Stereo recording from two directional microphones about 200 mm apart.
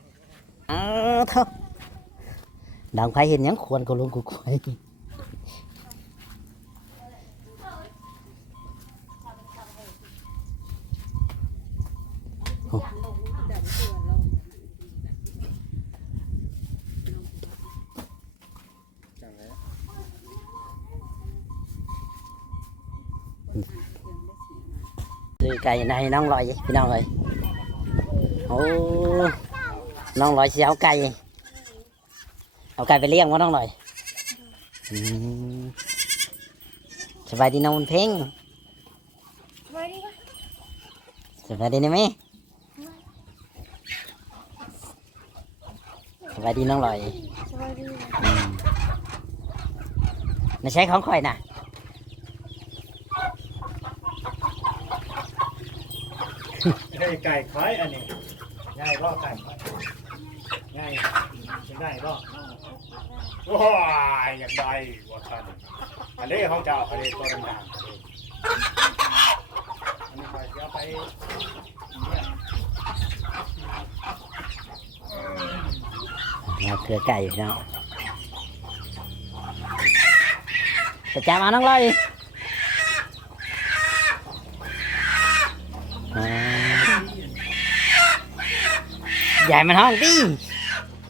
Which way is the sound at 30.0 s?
20° right (ahead or behind).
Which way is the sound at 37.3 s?
5° left (ahead or behind).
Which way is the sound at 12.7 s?
20° left (ahead or behind).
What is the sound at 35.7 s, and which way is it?
Goat, 40° right (ahead or behind).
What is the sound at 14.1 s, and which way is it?
Pigeon, 50° left (ahead or behind).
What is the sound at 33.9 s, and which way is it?
Goat, 45° right (ahead or behind).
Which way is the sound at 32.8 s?
25° right (ahead or behind).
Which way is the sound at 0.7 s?
10° left (ahead or behind).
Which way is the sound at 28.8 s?
20° right (ahead or behind).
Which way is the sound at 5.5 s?
20° left (ahead or behind).